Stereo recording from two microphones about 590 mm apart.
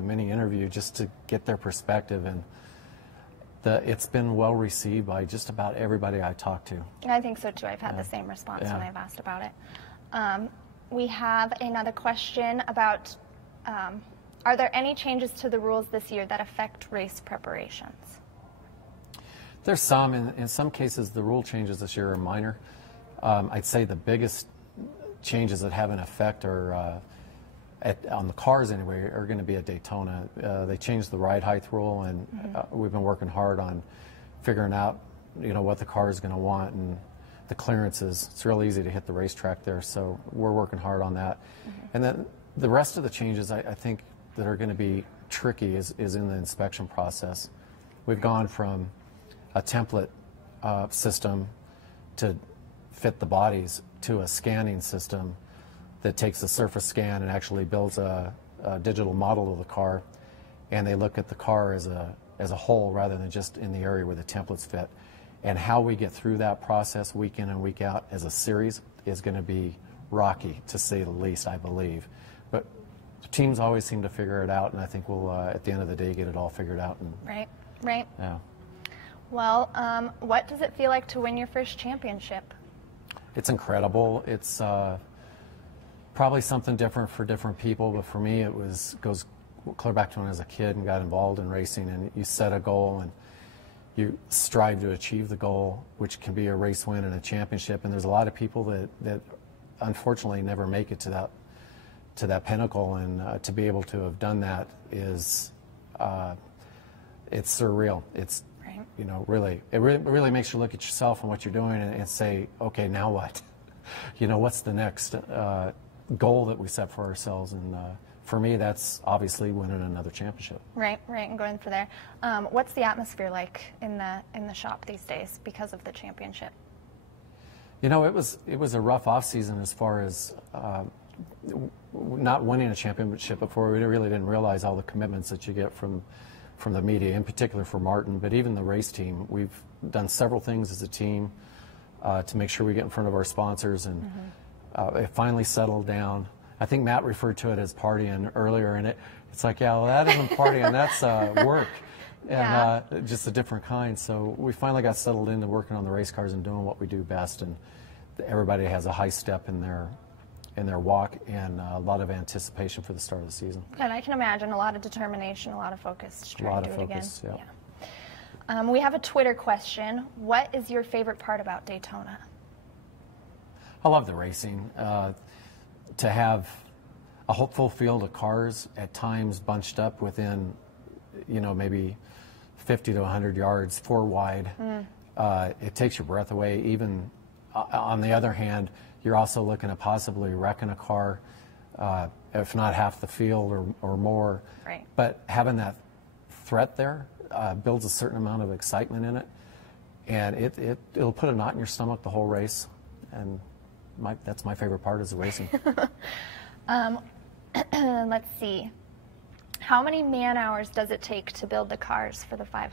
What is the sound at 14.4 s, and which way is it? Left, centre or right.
A woman's voice, right.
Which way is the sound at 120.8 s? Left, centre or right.
Right.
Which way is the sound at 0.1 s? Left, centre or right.
Left.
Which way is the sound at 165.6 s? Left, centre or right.
Right.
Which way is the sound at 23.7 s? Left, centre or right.
Left.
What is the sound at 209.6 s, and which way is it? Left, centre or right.
A woman's voice, right.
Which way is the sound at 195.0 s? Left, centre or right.
Left.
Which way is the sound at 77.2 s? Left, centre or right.
Right.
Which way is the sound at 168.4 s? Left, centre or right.
Right.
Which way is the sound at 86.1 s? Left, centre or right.
Left.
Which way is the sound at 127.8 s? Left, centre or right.
Left.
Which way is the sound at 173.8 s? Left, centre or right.
Left.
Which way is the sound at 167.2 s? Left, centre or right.
Left.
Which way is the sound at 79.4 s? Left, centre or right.
Right.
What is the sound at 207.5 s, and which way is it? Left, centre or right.
A woman's voice, right.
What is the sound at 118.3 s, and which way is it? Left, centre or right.
Speech, left.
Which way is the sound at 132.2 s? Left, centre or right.
Left.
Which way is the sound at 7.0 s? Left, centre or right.
Right.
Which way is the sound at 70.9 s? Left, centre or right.
Left.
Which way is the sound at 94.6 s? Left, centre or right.
Left.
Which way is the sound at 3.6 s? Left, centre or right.
Left.